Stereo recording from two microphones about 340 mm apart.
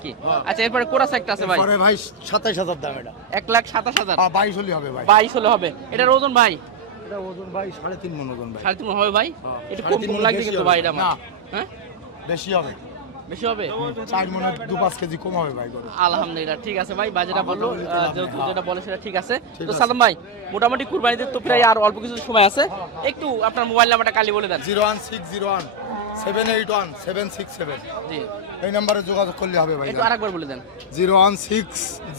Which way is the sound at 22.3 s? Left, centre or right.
Centre.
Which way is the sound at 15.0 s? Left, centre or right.
Left.